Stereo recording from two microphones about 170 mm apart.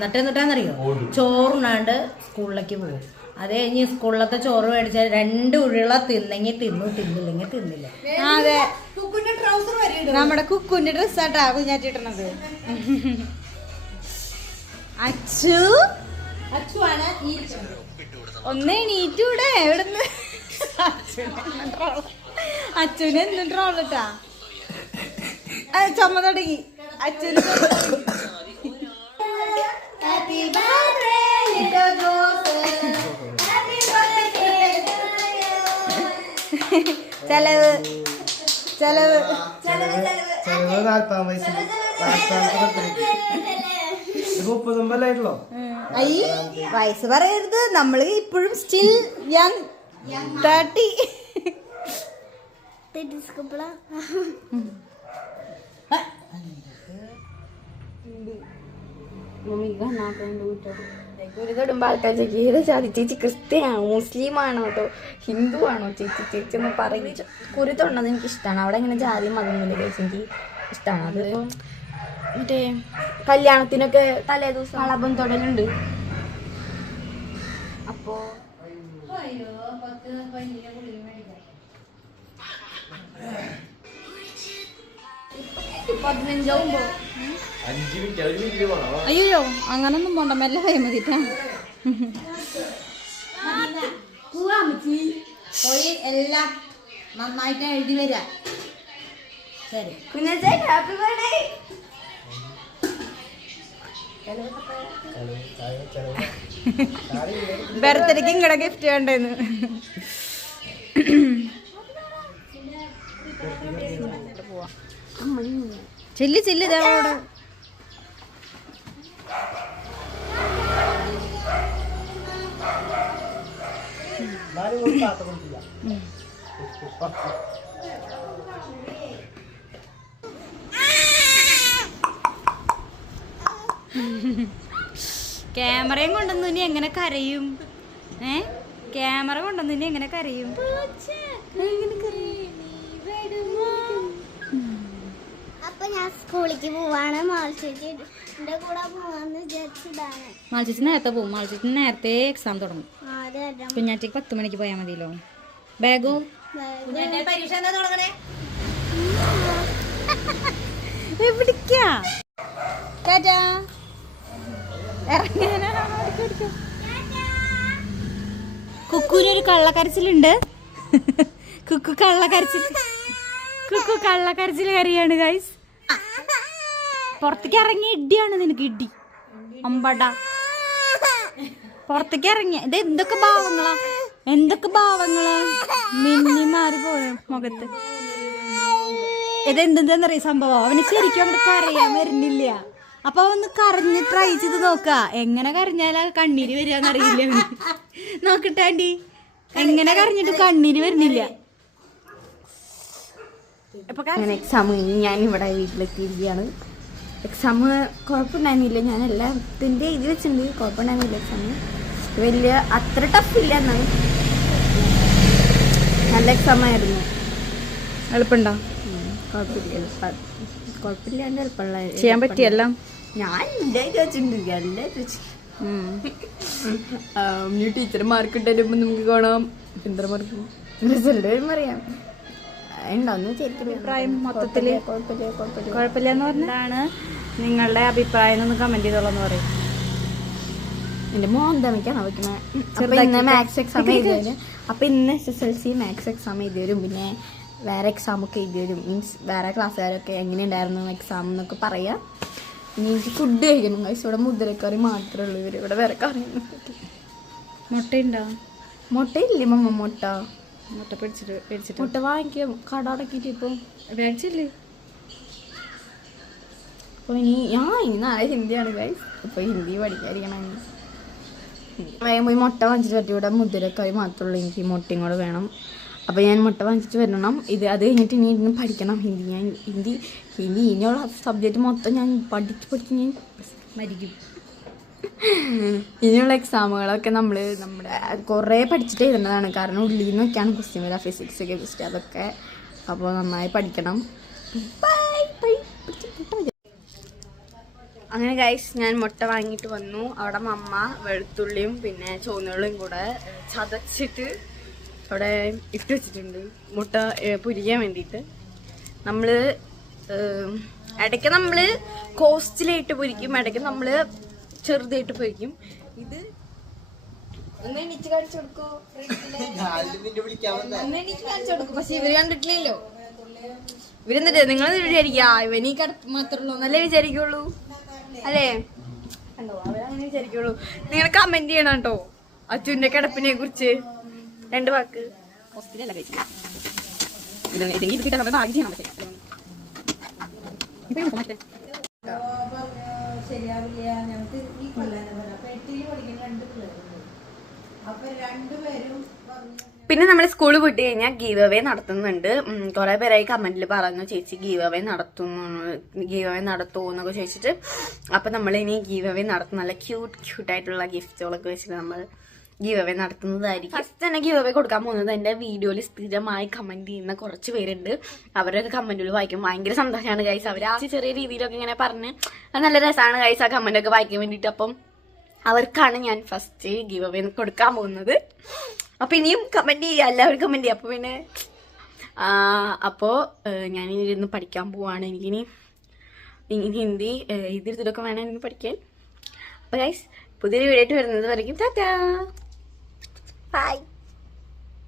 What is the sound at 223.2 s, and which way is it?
A woman's voice, 15° left (ahead or behind).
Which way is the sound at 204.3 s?
15° left (ahead or behind).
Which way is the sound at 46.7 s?
20° right (ahead or behind).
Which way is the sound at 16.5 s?
40° right (ahead or behind).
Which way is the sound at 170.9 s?
60° left (ahead or behind).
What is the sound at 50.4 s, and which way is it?
A child's voice, 5° right (ahead or behind).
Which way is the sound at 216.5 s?
15° left (ahead or behind).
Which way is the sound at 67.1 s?
25° left (ahead or behind).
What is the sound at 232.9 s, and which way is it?
A woman's voice, 20° left (ahead or behind).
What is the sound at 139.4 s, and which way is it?
A woman's voice, 10° left (ahead or behind).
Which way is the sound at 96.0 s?
25° left (ahead or behind).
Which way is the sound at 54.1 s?
10° right (ahead or behind).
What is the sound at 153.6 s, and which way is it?
Speech, 40° right (ahead or behind).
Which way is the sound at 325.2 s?
10° right (ahead or behind).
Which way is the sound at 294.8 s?
30° left (ahead or behind).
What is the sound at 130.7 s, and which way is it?
Baby cry, 10° left (ahead or behind).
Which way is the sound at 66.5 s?
10° right (ahead or behind).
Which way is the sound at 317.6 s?
25° right (ahead or behind).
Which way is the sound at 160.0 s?
10° left (ahead or behind).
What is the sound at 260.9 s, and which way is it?
Speech, 50° right (ahead or behind).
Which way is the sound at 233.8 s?
15° right (ahead or behind).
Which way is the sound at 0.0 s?
5° left (ahead or behind).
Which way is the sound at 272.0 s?
20° left (ahead or behind).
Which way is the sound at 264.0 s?
45° right (ahead or behind).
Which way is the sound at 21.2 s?
5° right (ahead or behind).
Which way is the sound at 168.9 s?
30° left (ahead or behind).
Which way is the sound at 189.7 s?
35° left (ahead or behind).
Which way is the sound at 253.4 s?
25° left (ahead or behind).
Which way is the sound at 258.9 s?
15° left (ahead or behind).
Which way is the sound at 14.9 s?
15° right (ahead or behind).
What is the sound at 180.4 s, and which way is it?
Baby cry, 15° left (ahead or behind).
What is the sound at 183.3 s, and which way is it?
A woman's voice, 15° left (ahead or behind).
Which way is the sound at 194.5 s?
5° left (ahead or behind).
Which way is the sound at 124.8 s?
40° left (ahead or behind).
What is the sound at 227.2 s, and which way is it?
A woman's voice, 15° left (ahead or behind).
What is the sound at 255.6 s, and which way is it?
A woman's voice, 15° left (ahead or behind).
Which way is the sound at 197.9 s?
45° right (ahead or behind).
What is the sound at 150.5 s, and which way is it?
Speech, 25° right (ahead or behind).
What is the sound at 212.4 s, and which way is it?
A woman's voice, 15° left (ahead or behind).